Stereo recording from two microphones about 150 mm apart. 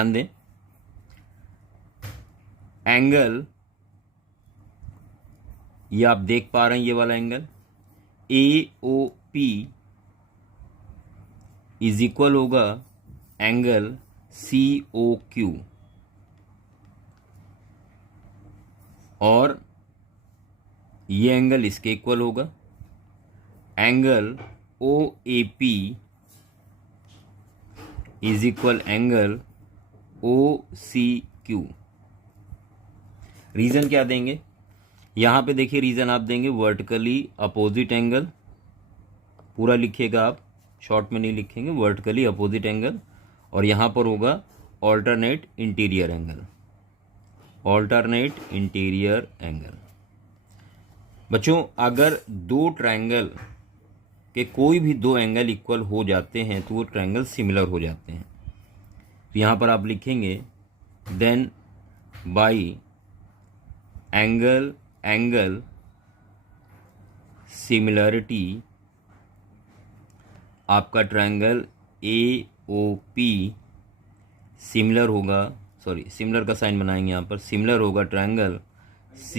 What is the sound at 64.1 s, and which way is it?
Speech, 60° right (ahead or behind).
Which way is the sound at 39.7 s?
55° right (ahead or behind).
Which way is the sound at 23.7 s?
60° right (ahead or behind).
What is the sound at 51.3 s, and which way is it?
Speech, 55° right (ahead or behind).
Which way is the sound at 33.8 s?
75° right (ahead or behind).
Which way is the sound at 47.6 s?
60° right (ahead or behind).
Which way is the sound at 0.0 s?
65° right (ahead or behind).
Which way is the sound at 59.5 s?
65° right (ahead or behind).